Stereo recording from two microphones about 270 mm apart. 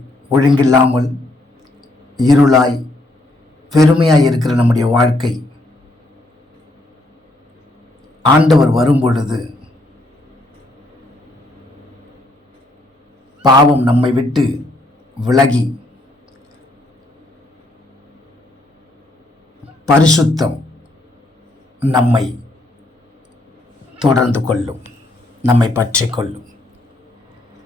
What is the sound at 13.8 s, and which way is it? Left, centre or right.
A man's voice, centre.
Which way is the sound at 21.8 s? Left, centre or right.
Right.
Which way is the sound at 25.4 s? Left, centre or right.
Centre.